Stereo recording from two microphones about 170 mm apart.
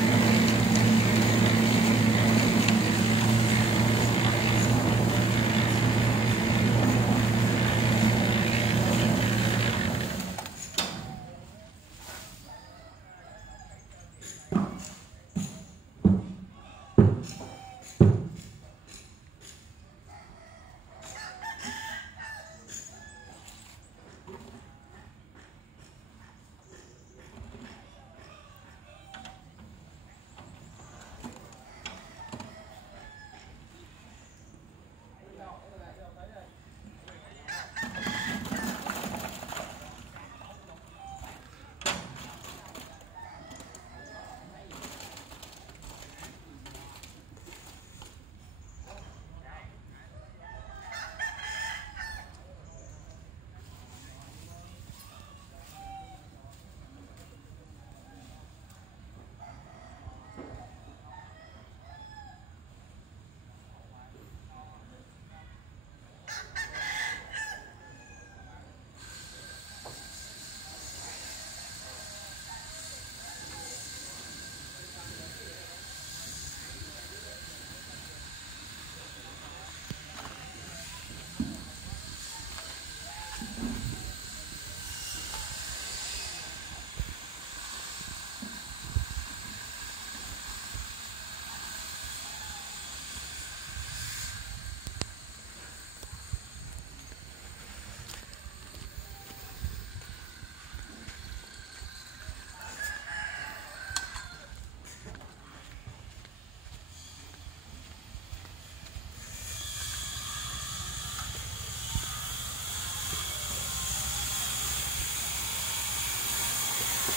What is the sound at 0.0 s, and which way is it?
Vehicle, 30° left (ahead or behind).